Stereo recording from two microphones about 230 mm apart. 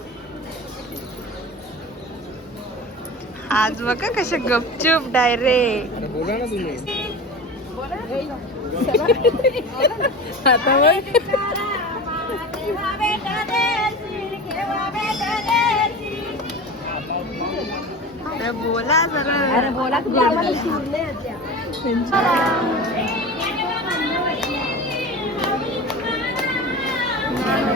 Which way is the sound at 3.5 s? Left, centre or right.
Centre.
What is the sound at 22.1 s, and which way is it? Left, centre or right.
A child's voice, centre.